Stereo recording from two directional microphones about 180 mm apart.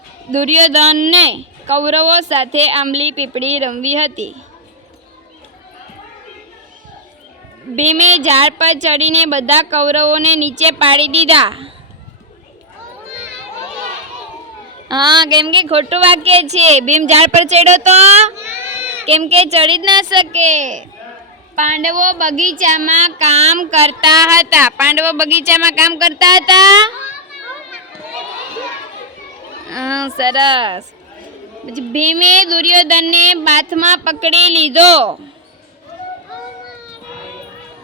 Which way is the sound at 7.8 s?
40° right (ahead or behind).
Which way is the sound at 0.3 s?
45° right (ahead or behind).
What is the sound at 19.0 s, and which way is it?
Speech, 35° right (ahead or behind).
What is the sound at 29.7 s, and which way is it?
Speech, 20° right (ahead or behind).